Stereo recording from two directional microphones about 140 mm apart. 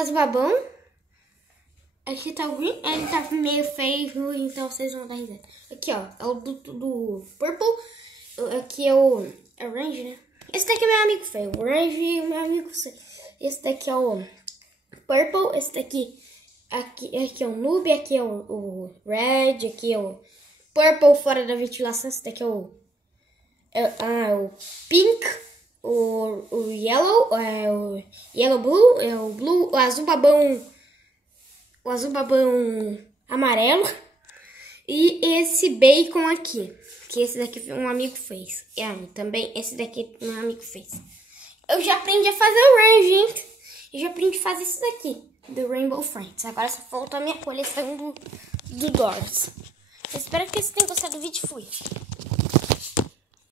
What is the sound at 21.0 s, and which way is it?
A woman's voice, 10° right (ahead or behind).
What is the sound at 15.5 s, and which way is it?
A woman's voice, 40° right (ahead or behind).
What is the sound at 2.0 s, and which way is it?
A woman's voice, 15° right (ahead or behind).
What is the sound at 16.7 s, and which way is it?
A woman's voice, 15° right (ahead or behind).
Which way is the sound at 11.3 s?
20° right (ahead or behind).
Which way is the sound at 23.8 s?
30° right (ahead or behind).